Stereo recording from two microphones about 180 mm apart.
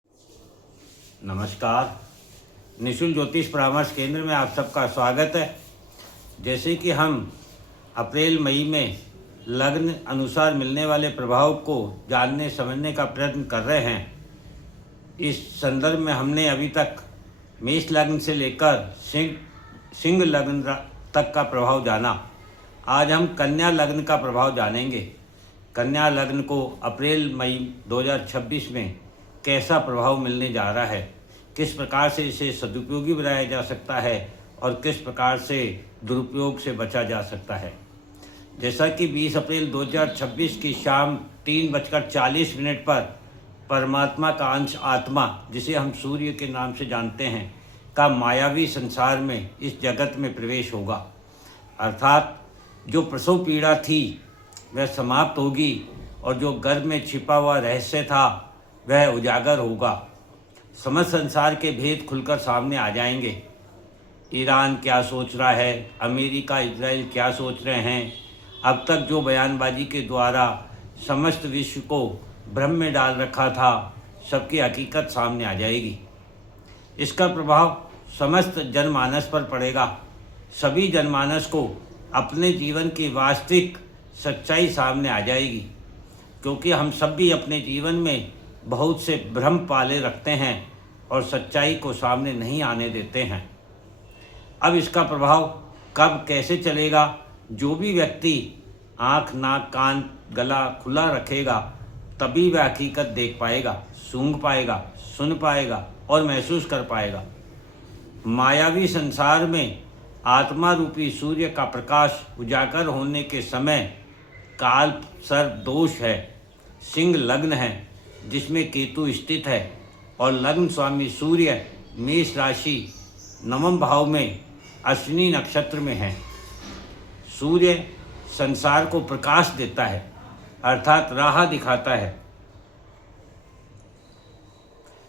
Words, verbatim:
नमस्कार, निःशुल्क ज्योतिष परामर्श केंद्र में आप सबका स्वागत है। जैसे कि हम अप्रैल मई में लग्न अनुसार मिलने वाले प्रभाव को जानने समझने का प्रयत्न कर रहे हैं, इस संदर्भ में हमने अभी तक मेष लग्न से लेकर सिंह सिंह लग्न तक का प्रभाव जाना। आज हम कन्या लग्न का प्रभाव जानेंगे। कन्या लग्न को अप्रैल मई दो हज़ार छब्बीस में कैसा प्रभाव मिलने जा रहा है, किस प्रकार से इसे सदुपयोगी बनाया जा सकता है और किस प्रकार से दुरुपयोग से बचा जा सकता है। जैसा कि बीस अप्रैल दो हज़ार छब्बीस की शाम तीन बजकर चालीस मिनट पर परमात्मा का अंश आत्मा, जिसे हम सूर्य के नाम से जानते हैं, का मायावी संसार में इस जगत में प्रवेश होगा। अर्थात जो प्रसव पीड़ा थी वह समाप्त होगी और जो गर्भ में छिपा हुआ रहस्य था वह उजागर होगा। समस्त संसार के भेद खुलकर सामने आ जाएंगे। ईरान क्या सोच रहा है, अमेरिका इजराइल क्या सोच रहे हैं, अब तक जो बयानबाजी के द्वारा समस्त विश्व को भ्रम में डाल रखा था, सबकी हकीकत सामने आ जाएगी। इसका प्रभाव समस्त जनमानस पर पड़ेगा। सभी जनमानस को अपने जीवन की वास्तविक सच्चाई सामने आ जाएगी, क्योंकि हम सब भी अपने जीवन में बहुत से भ्रम पाले रखते हैं और सच्चाई को सामने नहीं आने देते हैं। अब इसका प्रभाव कब कैसे चलेगा, जो भी व्यक्ति आँख नाक कान गला खुला रखेगा तभी वह हकीकत देख पाएगा, सूंघ पाएगा, सुन पाएगा और महसूस कर पाएगा। मायावी संसार में आत्मा रूपी सूर्य का प्रकाश उजागर होने के समय काल सर्प दोष है, सिंह लग्न है जिसमें केतु स्थित है और लग्न स्वामी सूर्य मेष राशि नवम भाव में अश्विनी नक्षत्र में है। सूर्य संसार को प्रकाश देता है, अर्थात राह दिखाता है।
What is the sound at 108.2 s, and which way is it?
Speech, 15° left (ahead or behind).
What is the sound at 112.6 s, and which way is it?
Speech, 15° left (ahead or behind).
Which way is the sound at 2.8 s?
15° left (ahead or behind).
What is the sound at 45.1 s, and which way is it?
A man's voice, 15° left (ahead or behind).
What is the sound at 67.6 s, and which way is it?
A man's voice, 10° left (ahead or behind).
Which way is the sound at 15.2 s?
15° left (ahead or behind).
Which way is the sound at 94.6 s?
15° left (ahead or behind).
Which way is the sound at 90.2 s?
15° left (ahead or behind).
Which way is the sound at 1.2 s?
15° left (ahead or behind).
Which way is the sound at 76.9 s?
15° left (ahead or behind).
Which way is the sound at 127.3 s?
15° left (ahead or behind).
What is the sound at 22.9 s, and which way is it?
A man's voice, 15° left (ahead or behind).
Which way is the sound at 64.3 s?
15° left (ahead or behind).